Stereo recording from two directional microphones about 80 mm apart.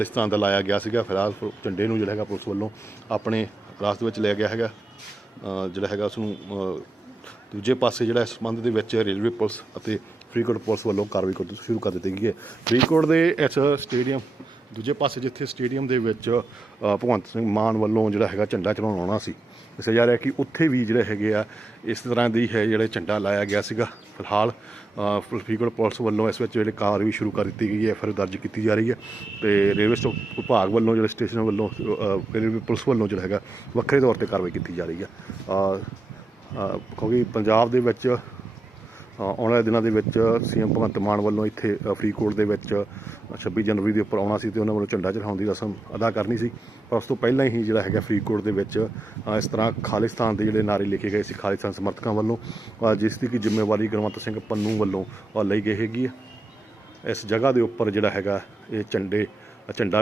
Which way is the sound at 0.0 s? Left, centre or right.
Left.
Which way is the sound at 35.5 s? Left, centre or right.
Left.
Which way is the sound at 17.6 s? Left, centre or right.
Centre.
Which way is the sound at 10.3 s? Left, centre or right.
Left.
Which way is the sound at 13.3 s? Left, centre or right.
Centre.